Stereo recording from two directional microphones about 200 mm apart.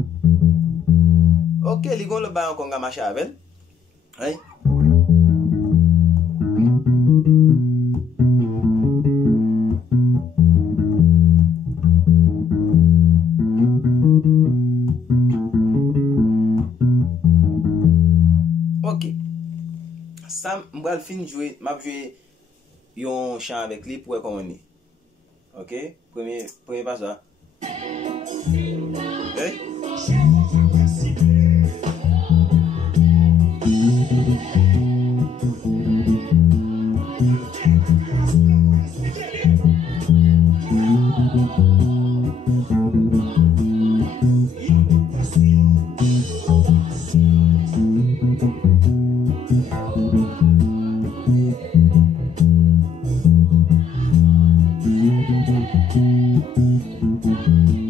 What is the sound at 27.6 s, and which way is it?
Music, 35° right (ahead or behind).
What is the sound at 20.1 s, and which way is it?
Speech, centre (ahead or behind).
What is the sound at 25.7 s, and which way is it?
Speech, 5° right (ahead or behind).